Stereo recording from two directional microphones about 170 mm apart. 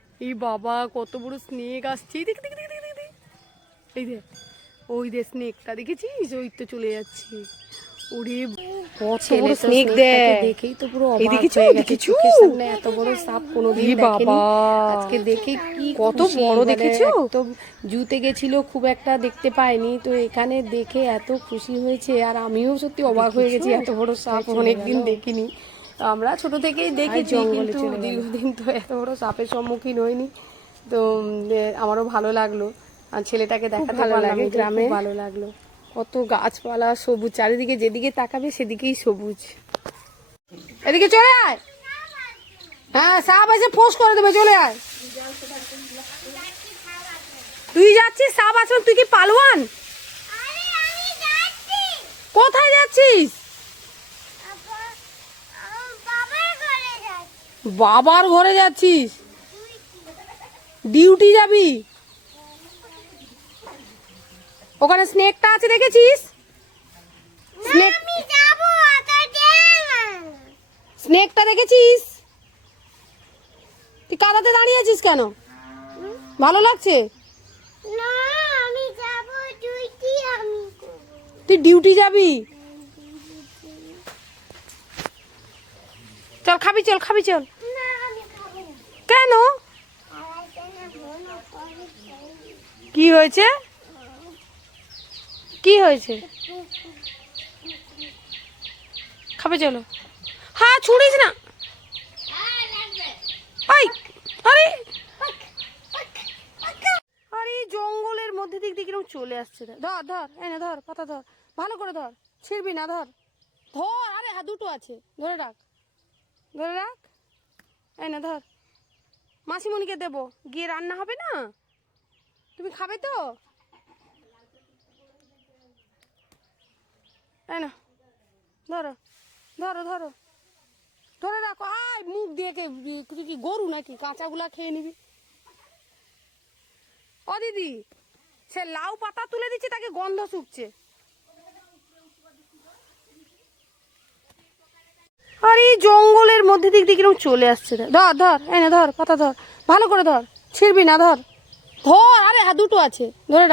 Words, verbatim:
এই বাবা কত বড় স্নেক আসছে, দেখ দেখ দেখ দেখ দেখ এই দেখ, ওই দেখ স্নেকটা দেখেছিস, ওই তো চলে যাচ্ছে। ওরে কত বড় স্নেক দেখ, দেখেই তো পুরো অবাক হয়ে গেছে, চোখের সামনে এত বড় সাপ কোনোদিন দেখেনি, আজকে দেখে কি কত বড় দেখেছো। একদম জুতে গেছিল খুব একটা দেখতে পাইনি, তো এখানে দেখে এত খুশি হয়েছে, আর আমিও সত্যি অবাক হয়ে গেছি, এত বড় সাপ অনেকদিন দেখিনি। আমরা ছোট থেকেই দেখেছি, কিন্তু দীর্ঘদিন তো এত বড় সাপের সম্মুখীন হইনি, তো আমারও ভালো লাগলো, আর ছেলেটাকে দেখাতে ভালো লাগে, গ্রামে ভালো লাগলো। কত গাছপালা সবুজ, চারিদিকে যেদিকে তাকাবে সেদিকেই সবুজ। এদিকে চলে আয়, হ্যাঁ সাপ আছে ফোঁস করে দেবে, চলে আয়। তুই যাচ্ছিস, সাপ আছে, তুই কি পালোয়ান? কোথায় যাচ্ছিস? বাবার ঘরে যাচ্ছিস? ডিউটি যাবি? ওখানে স্নেকটা আছে দেখেছিস? স্নেক স্নেকটা দেখেছিস? তুই কাদাতে দাঁড়িয়ে আছিস কেন? ভালো লাগছে? তুই ডিউটি যাবি? চল খাবি, চল খাবি, চল। কেন? কি হয়েছে? কি হয়েছে? খাবে চলো। হ্যাঁ ছুড়িস না। আরে আরে জঙ্গলের মধ্যে দিক দিয়ে কিরকম চলে আসছে। ধর ধর এনে ধর, পাতা ধর, ভালো করে ধর, ছিড়বি না, ধর ধর। আরে হ্যাঁ দুটো আছে, ধরে রাখ, ধরে রাখ, এনে ধর। মাসিমণিকে দেবো, গিয়ে রান্না হবে না, তুমি খাবে তো? না ধরো ধরো ধরো ধরে রাখো। আয় মুখ দিয়ে তুই কি গরু নাকি, কাঁচাগুলা খেয়ে নিবি? ও দিদি, সে লাউ পাতা তুলে দিচ্ছে, তাকে গন্ধ শুকছে। আর এই জঙ্গলের মধ্যে দিক দিয়ে কিরকম চলে আসছে। ধর ধর এনে ধর, পাতা ধর, ভালো করে ধর, ছিড়বি না, ধর ধর। আরে হ্যাঁ দুটো আছে, ধরে রাখ।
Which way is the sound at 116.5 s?
15° left (ahead or behind).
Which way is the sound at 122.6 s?
20° left (ahead or behind).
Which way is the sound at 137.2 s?
20° left (ahead or behind).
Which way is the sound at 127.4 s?
5° left (ahead or behind).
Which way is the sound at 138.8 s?
5° left (ahead or behind).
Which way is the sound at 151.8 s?
40° left (ahead or behind).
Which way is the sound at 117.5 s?
10° left (ahead or behind).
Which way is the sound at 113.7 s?
40° left (ahead or behind).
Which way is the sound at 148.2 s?
10° left (ahead or behind).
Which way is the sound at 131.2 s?
20° left (ahead or behind).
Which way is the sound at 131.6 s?
25° left (ahead or behind).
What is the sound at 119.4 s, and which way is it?
Speech, 20° left (ahead or behind).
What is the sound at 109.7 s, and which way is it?
Speech, 20° left (ahead or behind).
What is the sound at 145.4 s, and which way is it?
A woman's voice, 15° left (ahead or behind).